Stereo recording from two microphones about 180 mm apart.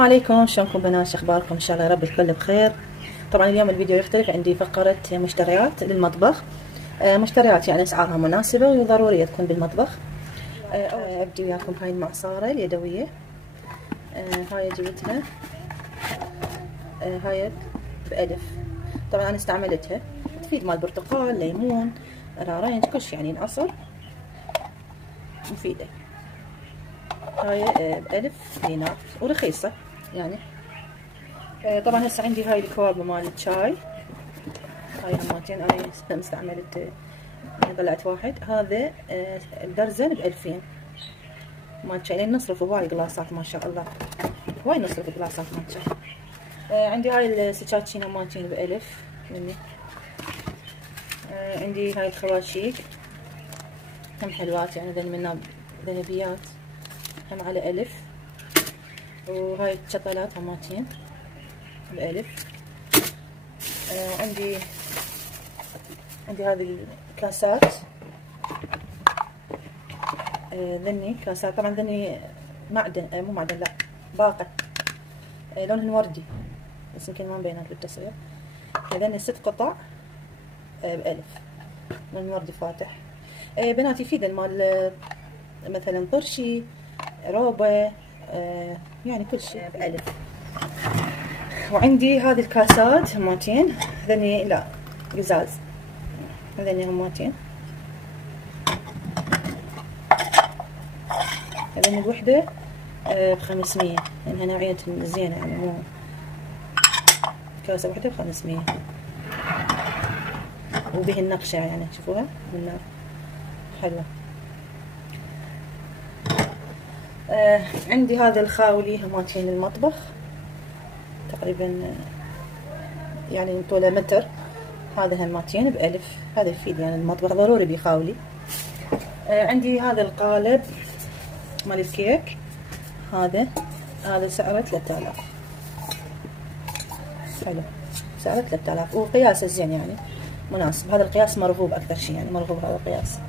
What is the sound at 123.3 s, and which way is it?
A woman's voice, 25° left (ahead or behind).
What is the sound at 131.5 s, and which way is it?
Speech, 35° left (ahead or behind).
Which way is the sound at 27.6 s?
30° left (ahead or behind).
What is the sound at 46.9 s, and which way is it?
Speech, 50° left (ahead or behind).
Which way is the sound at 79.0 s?
30° left (ahead or behind).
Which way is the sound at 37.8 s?
35° left (ahead or behind).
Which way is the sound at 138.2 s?
25° left (ahead or behind).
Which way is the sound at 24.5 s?
30° left (ahead or behind).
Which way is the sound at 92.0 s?
40° left (ahead or behind).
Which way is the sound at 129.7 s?
20° left (ahead or behind).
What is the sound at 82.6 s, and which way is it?
Speech, 20° left (ahead or behind).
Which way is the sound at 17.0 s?
20° left (ahead or behind).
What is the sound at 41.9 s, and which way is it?
Speech, 35° left (ahead or behind).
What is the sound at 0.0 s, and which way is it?
Speech, 30° left (ahead or behind).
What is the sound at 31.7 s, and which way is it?
Speech, 40° left (ahead or behind).